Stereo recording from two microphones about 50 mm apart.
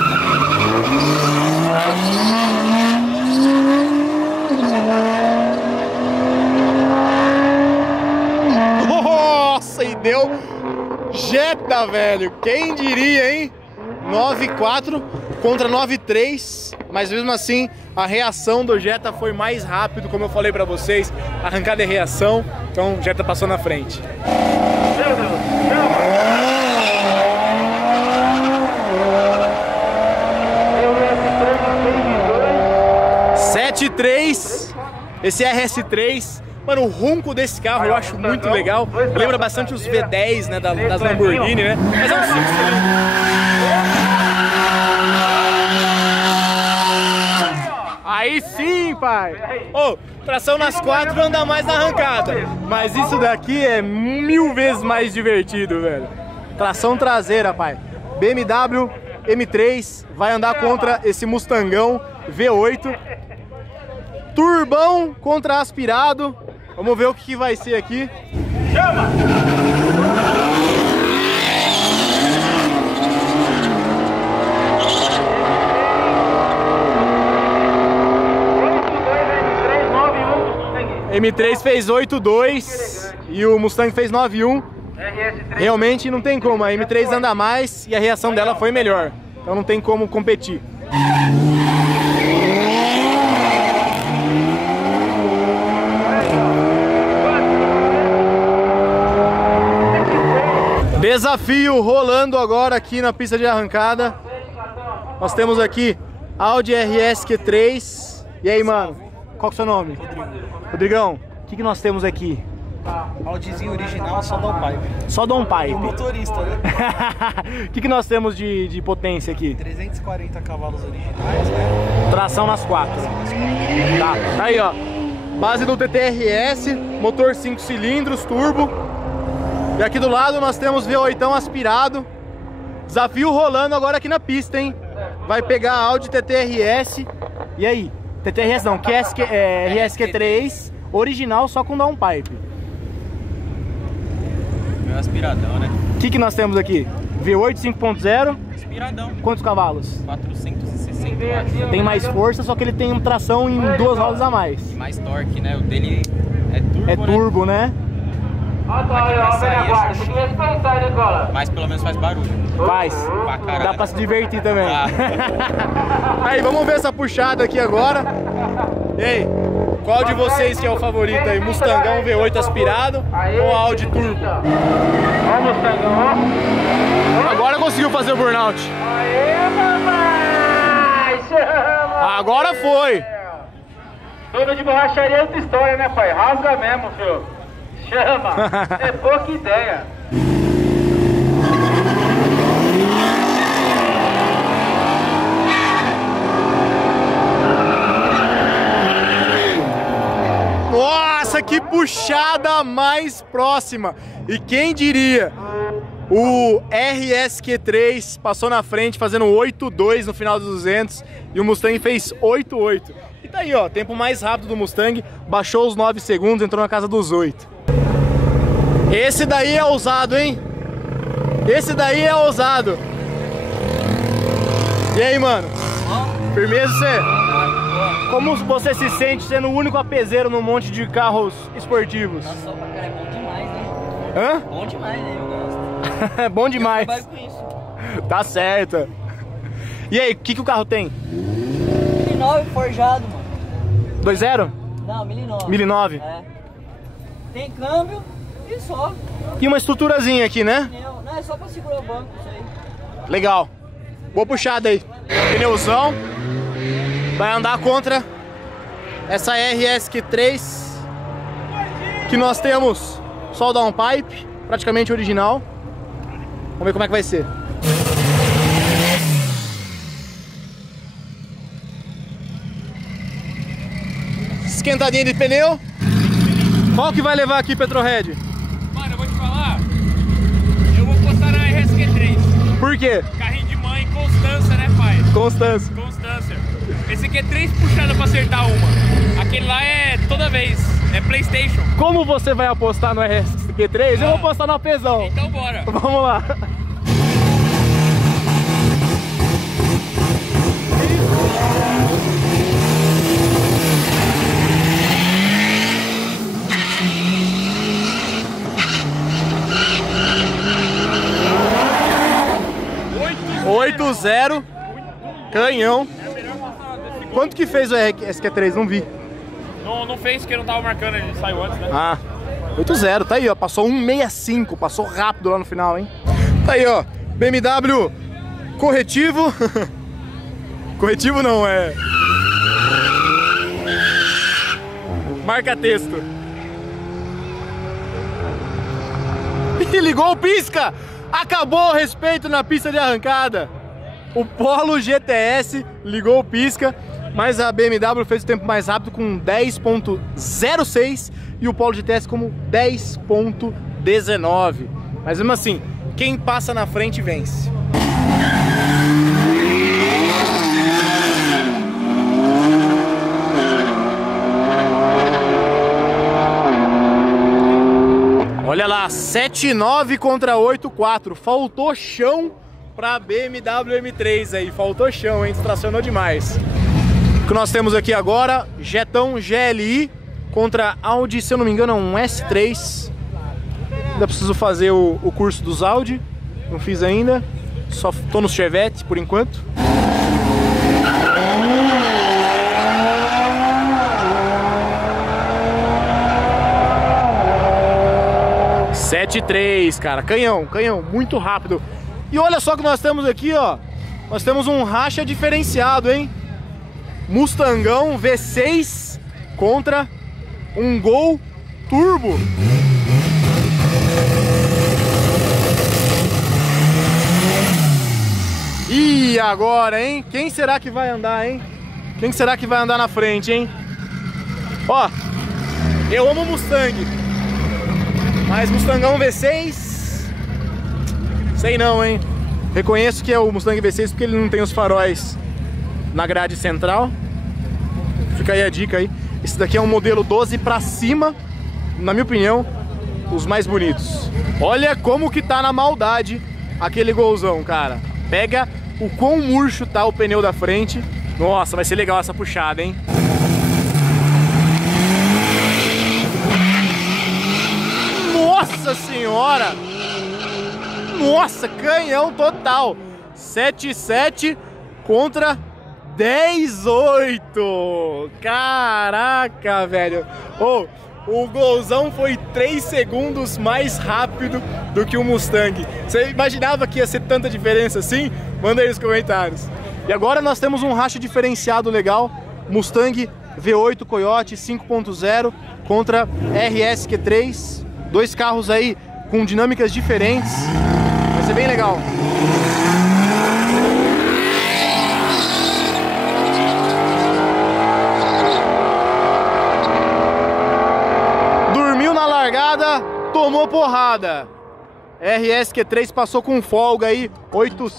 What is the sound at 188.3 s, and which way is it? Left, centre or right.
Speech, centre.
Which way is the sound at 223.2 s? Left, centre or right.
Right.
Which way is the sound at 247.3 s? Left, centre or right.
Centre.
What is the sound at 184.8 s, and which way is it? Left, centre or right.
A man's voice, left.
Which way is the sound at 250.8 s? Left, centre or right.
Centre.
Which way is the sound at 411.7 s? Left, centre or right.
Centre.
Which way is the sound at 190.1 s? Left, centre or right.
Centre.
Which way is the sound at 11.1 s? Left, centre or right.
Centre.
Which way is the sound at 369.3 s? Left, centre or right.
Centre.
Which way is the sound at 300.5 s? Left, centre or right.
Right.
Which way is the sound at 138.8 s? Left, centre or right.
Centre.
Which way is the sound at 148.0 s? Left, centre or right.
Centre.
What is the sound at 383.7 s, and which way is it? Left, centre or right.
Vehicle, centre.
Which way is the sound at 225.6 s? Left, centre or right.
Centre.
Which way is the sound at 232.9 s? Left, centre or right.
Centre.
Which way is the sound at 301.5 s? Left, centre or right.
Centre.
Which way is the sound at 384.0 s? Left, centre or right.
Centre.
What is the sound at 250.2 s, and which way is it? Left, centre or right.
Speech, centre.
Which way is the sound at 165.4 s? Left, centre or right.
Centre.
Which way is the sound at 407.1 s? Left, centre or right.
Centre.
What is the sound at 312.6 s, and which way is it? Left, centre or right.
Vehicle, centre.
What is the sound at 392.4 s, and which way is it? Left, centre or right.
Vehicle, centre.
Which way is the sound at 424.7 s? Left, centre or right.
Centre.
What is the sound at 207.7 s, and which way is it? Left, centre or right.
Speech, centre.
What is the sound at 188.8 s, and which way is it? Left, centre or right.
A man's voice, centre.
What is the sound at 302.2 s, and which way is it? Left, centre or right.
Vehicle, centre.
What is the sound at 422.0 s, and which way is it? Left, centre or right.
Speech, centre.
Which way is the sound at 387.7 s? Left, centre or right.
Centre.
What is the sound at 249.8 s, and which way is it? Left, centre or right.
Speech, left.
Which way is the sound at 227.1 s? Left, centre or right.
Centre.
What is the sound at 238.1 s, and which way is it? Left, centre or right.
A man's voice, centre.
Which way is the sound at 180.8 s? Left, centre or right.
Left.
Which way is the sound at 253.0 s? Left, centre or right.
Centre.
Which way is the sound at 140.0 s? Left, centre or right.
Right.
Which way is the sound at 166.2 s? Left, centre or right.
Centre.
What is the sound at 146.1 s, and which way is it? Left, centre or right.
A woman's voice, right.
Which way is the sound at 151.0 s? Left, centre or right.
Centre.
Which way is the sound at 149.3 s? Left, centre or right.
Right.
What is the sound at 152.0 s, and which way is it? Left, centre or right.
A woman's voice, right.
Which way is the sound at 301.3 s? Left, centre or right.
Centre.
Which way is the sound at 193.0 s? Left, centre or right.
Centre.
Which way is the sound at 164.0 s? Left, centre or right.
Right.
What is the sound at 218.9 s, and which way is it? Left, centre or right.
Speech, centre.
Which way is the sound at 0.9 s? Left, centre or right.
Centre.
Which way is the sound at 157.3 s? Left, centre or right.
Right.